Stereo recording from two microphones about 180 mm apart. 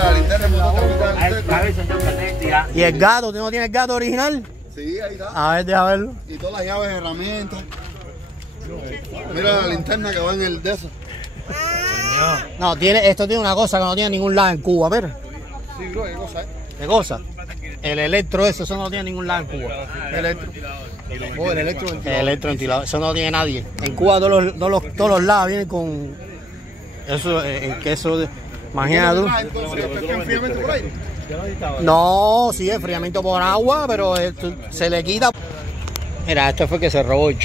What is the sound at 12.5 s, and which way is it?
Speech, 15° right (ahead or behind).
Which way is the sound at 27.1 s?
25° right (ahead or behind).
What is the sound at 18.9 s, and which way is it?
Speech, 25° right (ahead or behind).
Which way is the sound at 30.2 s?
90° right.